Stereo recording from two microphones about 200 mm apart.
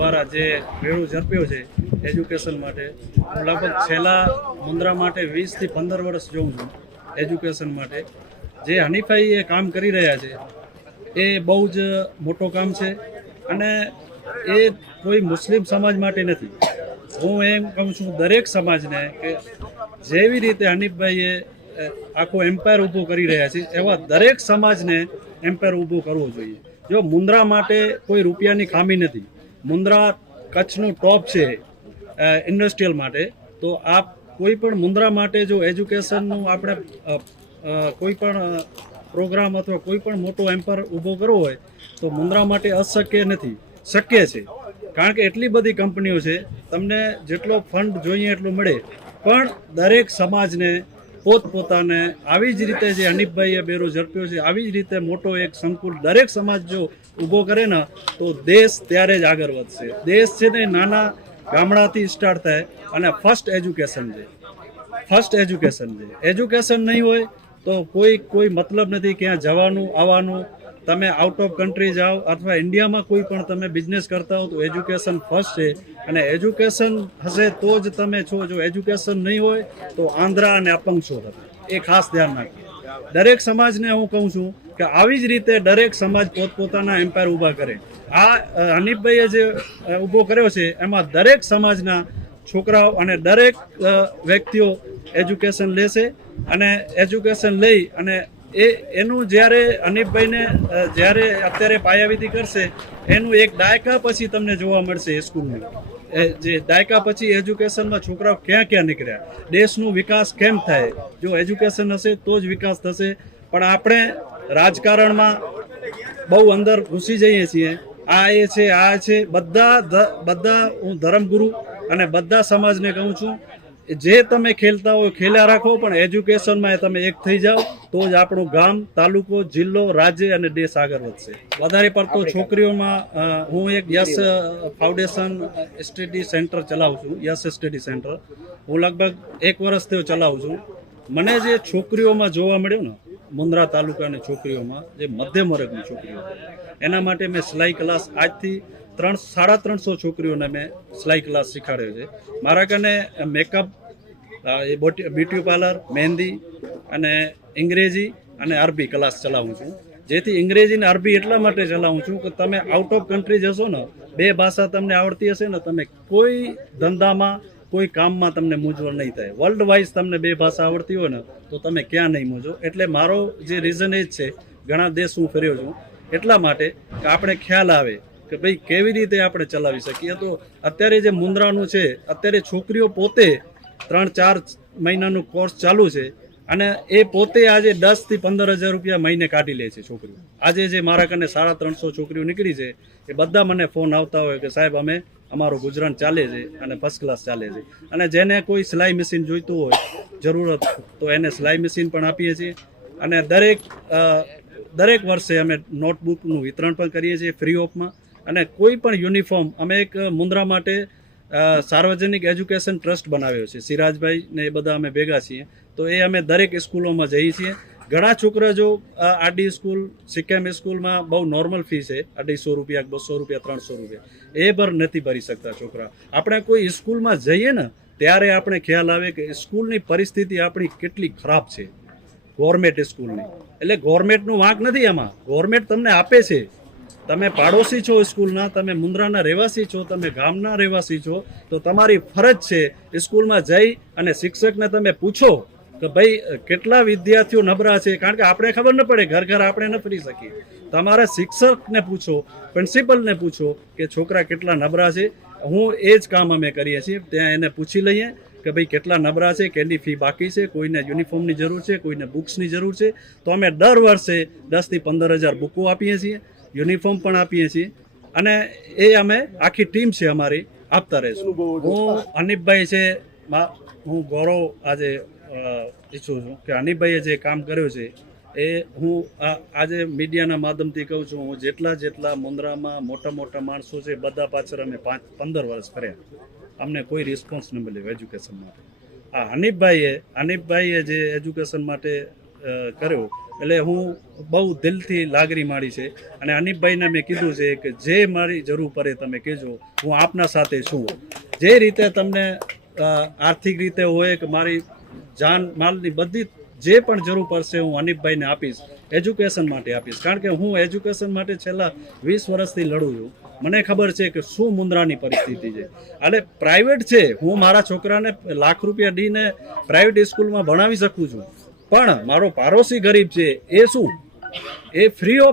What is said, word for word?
દ્વારા જે વેળું ઝડપ્યો છે એજ્યુકેશન માટે, હું લગભગ છેલ્લા મુન્દ્રા માટે વીસથી પંદર વર્ષ જોઉં છું એજ્યુકેશન માટે. જે હનીફાઈ એ કામ કરી રહ્યા છે એ બહુ જ મોટો કામ છે અને એ કોઈ મુસ્લિમ સમાજ માટે નથી. હું એમ કહું છું દરેક સમાજને કે જેવી રીતે હનીફભાઈએ આખું એમ્પાયર ઊભું કરી રહ્યા છે એવા દરેક સમાજને એમ્પાયર ઊભું કરવું જોઈએ. જો મુન્દ્રા માટે કોઈ રૂપિયાની ખામી નથી, મુન્દ્રા કચ્છનું ટોપ છે ઇન્ડસ્ટ્રીયલ માટે, તો આપ કોઈ પણ મુન્દ્રા માટે જો એજ્યુકેશનનું આપણે કોઈ પણ પ્રોગ્રામ અથવા કોઈ પણ મોટો એમ્પાયર ઊભો કરવો હોય તો મુન્દ્રા માટે અશક્ય નથી, શક્ય છે. કારણ કે એટલી બધી કંપનીઓ છે, તમને જેટલો ફંડ જોઈએ એટલું મળે, પણ દરેક સમાજને પોતપોતાને આવી જ રીતે જે હનીફભાઈએ બેરો ઝડપ્યો છે આવી જ રીતે મોટો એક સંકુલ દરેક સમાજ જો ઊભો કરે ને તો દેશ ત્યારે જ આગળ વધશે. દેશ છે ને નાના ગામડાથી સ્ટાર્ટ થાય અને ફર્સ્ટ એજ્યુકેશન છે, ફર્સ્ટ એજ્યુકેશન છે. એજ્યુકેશન નહીં હોય તો કોઈ કોઈ મતલબ નથી ક્યાં જવાનું આવવાનું. તમે આઉટ ઓફ કન્ટ્રી જાઓ અથવા ઇન્ડિયામાં કોઈ પણ તમે બિઝનેસ કરતા હો તો એજ્યુકેશન ફર્સ્ટ છે અને એજ્યુકેશન હશે તો જ તમે છો. જો એજ્યુકેશન નહીં હોય તો આંધ્રા અને અપંગ છો તમે, એ ખાસ ધ્યાન રાખીએ. દરેક સમાજને હું કહું છું કે આવી જ રીતે દરેક સમાજ પોતપોતાના એમ્પાયર ઊભા કરે. આ હનીફભાઈએ જે ઊભો કર્યો છે એમાં દરેક સમાજના છોકરાઓ અને દરેક વ્યક્તિઓ એજ્યુકેશન લેશે અને એજ્યુકેશન લઈ અને એ એનું જ્યારે હનીફભાઈને જ્યારે અત્યારે પાયાવિધિ કરશે એનું એક દાયકા પછી તમને જોવા મળશે એ સ્કૂલનું જે દાયકા પછી એજ્યુકેશનમાં છોકરાઓ ક્યાં ક્યાં નીકળ્યા, દેશનું વિકાસ કેમ થાય. જો એજ્યુકેશન હશે તો જ વિકાસ થશે. પણ આપણે રાજકારણમાં બહુ અંદર ઘૂસી જઈએ છીએ. આ એ છે આ છે બધા બધા હું ધર્મગુરુ અને બધા સમાજને કહું છું જે તમે ખેલતા હોય ખેલ્યા રાખો, પણ એજ્યુકેશનમાં તમે એક થઈ જાઓ તો જ આપણું ગામ, તાલુકો, જિલ્લો, રાજ્ય અને દેશ આગળ વધશે. વધારે પડતો છોકરીઓમાં હું એક યસ ફાઉન્ડેશન સ્ટડી સેન્ટર ચલાવું છું, યસ સ્ટડી સેન્ટર હું લગભગ એક વર્ષથી ચલાવું છું. મને જે છોકરીઓમાં જોવા મળ્યું ને મુન્દ્રા તાલુકાની છોકરીઓમાં જે મધ્યમ વર્ગની છોકરીઓ, એના માટે મેં સિલાઈ ક્લાસ આજથી ત્રણ સાડા ત્રણસો છોકરીઓને મેં સિલાઈ ક્લાસ શીખવાડ્યો છે. મારા કને મેકઅપ, બ્યુટી પાર્લર, મહેંદી અને અંગ્રેજી અને અરબી ક્લાસ ચલાવું છું. જેથી અંગ્રેજી અને અરબી એટલા માટે ચલાવું છું કે તમે આઉટ ઓફ કન્ટ્રી જશો ને, બે ભાષા તમને આવડતી હશે ને, તમે કોઈ ધંધામાં કોઈ કામમાં તમને મૂંઝવણ નહીં થાય. વર્લ્ડ વાઇઝ તમને બે ભાષા આવડતી હોય ને તો તમે ક્યાં નહીં મોજો. એટલે મારો જે રીઝન એ જ છે, ઘણા દેશ હું ફર્યો છું એટલા માટે કે આપણે ખ્યાલ આવે કે ભાઈ કેવી રીતે આપણે ચલાવી શકીએ. તો અત્યારે જે મુન્દ્રાનું છે, અત્યારે છોકરીઓ પોતે ત્રણ ચાર મહિનાનું કોર્સ ચાલુ છે અને એ પોતે આજે દસ થી પંદર હજાર રૂપિયા મહિને કાઢી લે છે છોકરીઓ. આજે જે મારા કને સાડા ત્રણસો છોકરીઓ નીકળી છે એ બધા મને ફોન આવતા હોય કે સાહેબ અમે અમારું ગુજરાન ચાલે છે અને ફર્સ્ટ ક્લાસ ચાલે છે. અને જેને કોઈ સિલાઈ મશીન જોઈતું હોય જરૂરત તો એને સિલાઈ મશીન પણ આપીએ છીએ. અને દરેક દરેક વર્ષે અમે નોટબુકનું વિતરણ પણ કરીએ છીએ ફ્રી ઓફમાં. અને કોઈ પણ યુનિફોર્મ અમે એક મુન્દ્રા માટે સાર્વજનિક એજ્યુકેશન ટ્રસ્ટ બનાવ્યો છે, સિરાજભાઈ ને એ બધા અમે ભેગા છીએ. તો એ અમે દરેક સ્કૂલોમાં જઈએ છીએ. ઘણા છોકરા જો આરડી સ્કૂલ, સિક્કેમ સ્કૂલમાં બહુ નોર્મલ ફી છે, અઢીસો રૂપિયા, બસો રૂપિયા, ત્રણસો રૂપિયા, એ ભર નથી ભરી શકતા છોકરા. આપણે કોઈ સ્કૂલમાં જઈએ ને ત્યારે આપણે ખ્યાલ આવે કે સ્કૂલની પરિસ્થિતિ આપણી કેટલી ખરાબ છે, ગવર્મેન્ટ સ્કૂલની. એટલે ગવર્મેન્ટનું વાંક નથી એમાં, ગવર્મેન્ટ તમને આપે છે. તમે પાડોશી છો સ્કૂલના, તમે મુન્દ્રાના રહેવાસી છો, તમે ગામના રહેવાસી છો, તો તમારી ફરજ છે સ્કૂલમાં જઈ અને શિક્ષકને તમે પૂછો કે ભાઈ કેટલા વિદ્યાર્થીઓ નબળા છે. કારણ કે આપણે ખબર ન પડે, ઘર ઘર આપણે ન ફરી શકીએ. તમારા શિક્ષકને પૂછો, પ્રિન્સિપલને પૂછો કે છોકરા કેટલા નબળા છે. હું એ જ કામ અમે કરીએ છીએ. ત્યાં એને પૂછી લઈએ કે ભાઈ કેટલા નબળા છે, કેટલી ફી બાકી છે, કોઈને યુનિફોર્મની જરૂર છે, કોઈને બુક્સની જરૂર છે. તો અમે દર વર્ષે દસથી પંદર હજાર બુકો આપીએ છીએ, યુનિફોર્મ પણ આપીએ છીએ. અને એ અમે આખી ટીમ છે અમારી આપતા રહીશું. હું હનીફભાઈ છે, હું ગૌરવ આજે ઈચ્છું છું કે હનીફભાઈએ જે કામ કર્યું છે એ હું આજે મીડિયાના માધ્યમથી કહું છું. હું જેટલા જેટલા મુન્દ્રામાં મોટા મોટા માણસો છે બધા પાછળ અમે પાંચ પંદર વર્ષ ફર્યા, અમને કોઈ રિસ્પોન્સ ન મળ્યો એજ્યુકેશન માટે. આ હનીફભાઈએ હનીફભાઈએ જે એજ્યુકેશન માટે કર્યો એટલે હું બહુ દિલથી લાગણી માડી છે. અને હનીફભાઈને મેં કીધું છે કે જે મારી જરૂર પડે તમે કહેજો, હું આપના સાથે છું. જે રીતે તમને આર્થિક રીતે હોય કે મારી જાન માલની બધી જે પણ જરૂર પડશે હું હનીફભાઈને આપીશ, એજ્યુકેશન માટે આપીશ. કારણ કે હું એજ્યુકેશન માટે છેલ્લા વીસ વર્ષથી લડું છું. મને ખબર છે કે શું મુન્દ્રાની પરિસ્થિતિ છે. અને પ્રાઇવેટ છે, હું મારા છોકરાને લાખ રૂપિયા દઈને પ્રાઇવેટ સ્કૂલમાં ભણાવી શકું છું, પણ મારો પાડોશી ગરીબ છે એ શું, એ ફ્રી ઓફ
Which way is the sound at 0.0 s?
50° right (ahead or behind).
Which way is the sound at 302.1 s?
50° right (ahead or behind).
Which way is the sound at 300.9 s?
35° left (ahead or behind).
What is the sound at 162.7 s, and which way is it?
A man's voice, 50° right (ahead or behind).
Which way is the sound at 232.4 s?
50° right (ahead or behind).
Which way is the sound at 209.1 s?
50° right (ahead or behind).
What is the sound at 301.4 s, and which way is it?
Speech, 50° right (ahead or behind).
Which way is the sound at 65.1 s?
50° right (ahead or behind).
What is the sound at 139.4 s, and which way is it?
Speech, 50° right (ahead or behind).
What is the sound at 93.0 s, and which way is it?
Speech, 50° right (ahead or behind).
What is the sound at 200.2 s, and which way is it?
A man's voice, 50° right (ahead or behind).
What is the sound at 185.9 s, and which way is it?
A man's voice, 50° right (ahead or behind).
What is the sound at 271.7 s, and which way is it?
Speech, 50° right (ahead or behind).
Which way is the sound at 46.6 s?
50° right (ahead or behind).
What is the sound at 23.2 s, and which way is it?
Speech, 50° right (ahead or behind).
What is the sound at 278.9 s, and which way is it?
Speech, 50° right (ahead or behind).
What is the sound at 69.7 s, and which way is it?
Speech, 50° right (ahead or behind).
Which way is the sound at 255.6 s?
50° right (ahead or behind).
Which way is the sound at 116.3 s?
50° right (ahead or behind).